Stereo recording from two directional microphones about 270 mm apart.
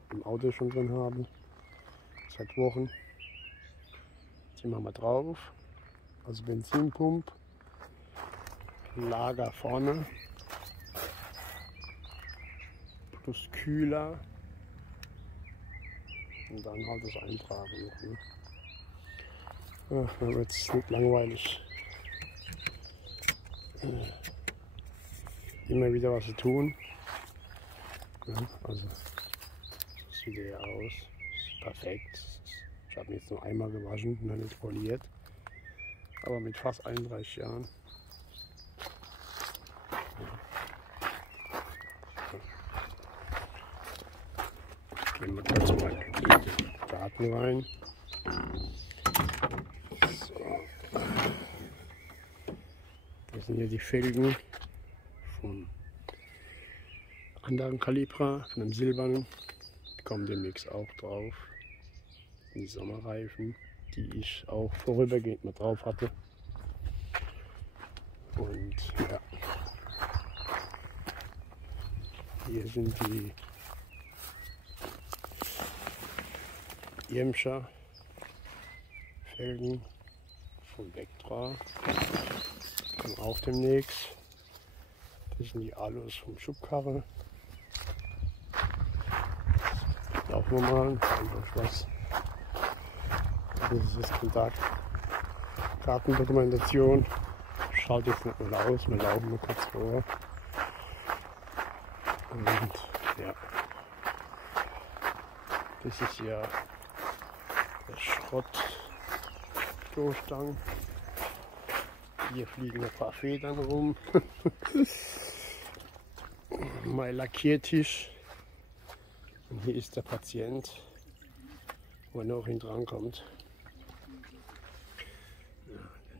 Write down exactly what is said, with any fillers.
im Auto schon drin haben, seit Wochen. Jetzt sind wir mal drauf. Also Benzinpumpe, Lager vorne, plus Kühler und dann halt das Eintragen noch. Ne? Ach, dann wird es nicht langweilig. Immer wieder was zu tun. Ja, also so sieht er ja aus. Ist perfekt. Ich habe ihn jetzt nur einmal gewaschen und dann nicht poliert. Aber mit fast einunddreißig Jahren. Gehen wir kurz mal in den Garten rein. So. Das sind ja die Felgen von anderen Calibra, von dem silbernen. Kommt demnächst auch drauf. Die Sommerreifen, die ich auch vorübergehend mal drauf hatte. Und ja, hier sind die Irmscher Felgen von Vectra. Kommen auch demnächst. Das sind die Alus vom Schubkarre. Auch normal, einfach was. Das ist jetzt Kontakt. Kartendokumentation. Ich schalte jetzt nicht mehr aus, wir laufen nur kurz vor. Und ja, das ist ja der Schrottstoßstangen. Hier fliegen ein paar Federn rum. Mein Lackiertisch. Und hier ist der Patient, wo er noch hin dran kommt. Ja,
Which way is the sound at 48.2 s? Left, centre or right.
Left.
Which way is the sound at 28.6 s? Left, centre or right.
Centre.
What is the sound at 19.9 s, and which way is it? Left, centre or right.
Speech, centre.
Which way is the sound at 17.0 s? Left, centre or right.
Centre.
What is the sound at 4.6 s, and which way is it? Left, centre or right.
Speech, centre.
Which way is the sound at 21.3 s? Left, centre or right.
Left.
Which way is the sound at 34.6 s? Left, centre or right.
Centre.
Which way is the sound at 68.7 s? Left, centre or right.
Centre.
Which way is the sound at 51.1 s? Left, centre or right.
Left.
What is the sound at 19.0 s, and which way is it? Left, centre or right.
Patter, centre.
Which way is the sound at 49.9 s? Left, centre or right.
Left.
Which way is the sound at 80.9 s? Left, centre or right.
Centre.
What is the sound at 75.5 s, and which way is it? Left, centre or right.
Run, centre.